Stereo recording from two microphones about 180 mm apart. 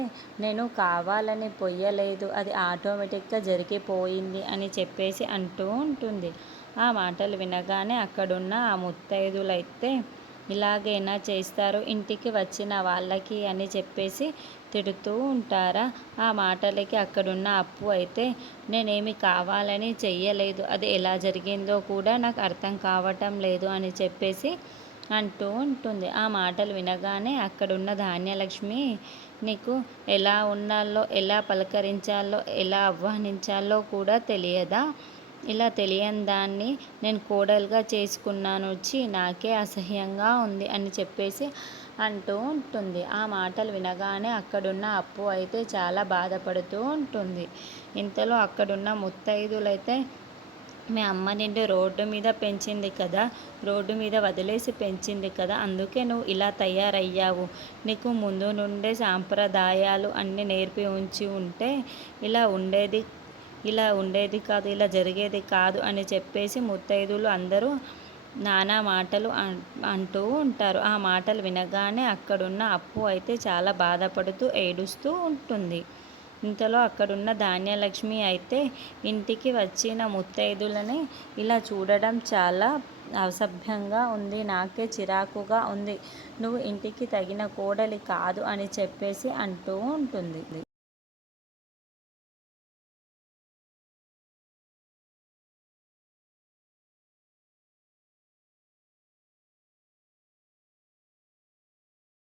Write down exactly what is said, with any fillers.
నేను కావాలని పొయ్యలేదు, అది ఆటోమేటిక్గా జరిగిపోయింది అని చెప్పేసి అంటూ ఉంటుంది. ఆ మాటలు వినగానే అక్కడున్న ఆ ముత్తైదులైతే ఇలాగైనా చేస్తారు ఇంటికి వచ్చిన వాళ్ళకి అని చెప్పేసి తిడుతూ ఉంటారా. ఆ మాటలకి అక్కడున్న అప్పు అయితే నేనేమి కావాలని చెయ్యలేదు, అది ఎలా జరిగిందో కూడా నాకు అర్థం కావటం లేదు అని చెప్పేసి అంటూ ఉంటుంది. ఆ మాటలు వినగానే అక్కడున్న ధాన్యలక్ష్మి నీకు ఎలా ఉండాలో, ఎలా పలకరించాలో, ఎలా ఆహ్వానించాలో కూడా తెలియదా? ఇలా తెలియని దాన్ని నేను కోడలుగా చేసుకున్నాను, వచ్చి నాకే అసహ్యంగా ఉంది అని చెప్పేసి అంటూ ఉంటుంది. ఆ మాటలు వినగానే అక్కడున్న అప్పు అయితే చాలా బాధపడుతూ ఉంటుంది. ఇంతలో అక్కడున్న ముత్తైదులైతే మీ అమ్మ నిండు రోడ్డు మీద పెంచింది కదా, రోడ్డు మీద వదిలేసి పెంచింది కదా, అందుకే నువ్వు ఇలా తయారయ్యావు. నీకు ముందు నుండే సాంప్రదాయాలు అన్నీ నేర్పి ఉంచి ఉంటే ఇలా ఉండేది ఇలా ఉండేది కాదు, ఇలా జరిగేది కాదు అని చెప్పేసి ముత్తైదులు అందరూ నానా మాటలు అంటూ ఉంటారు. ఆ మాటలు వినగానే అక్కడున్న అప్పు అయితే చాలా బాధపడుతూ ఏడుస్తూ ఉంటుంది. ఇంతలో అక్కడున్న ధాన్యలక్ష్మి అయితే ఇంటికి వచ్చిన ముత్తైదులని ఇలా చూడడం చాలా అసభ్యంగా ఉంది, నాకే చిరాకుగా ఉంది, నువ్వు ఇంటికి తగిన కోడలి కాదు అని చెప్పేసి అంటూ ఉంటుంది.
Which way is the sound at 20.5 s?
35° right (ahead or behind).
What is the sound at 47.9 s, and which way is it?
Speech, 40° right (ahead or behind).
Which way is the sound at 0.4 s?
20° right (ahead or behind).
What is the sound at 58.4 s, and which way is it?
Speech, 45° right (ahead or behind).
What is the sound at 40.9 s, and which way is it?
A woman's voice, 25° right (ahead or behind).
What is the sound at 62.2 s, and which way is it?
Speech, 45° right (ahead or behind).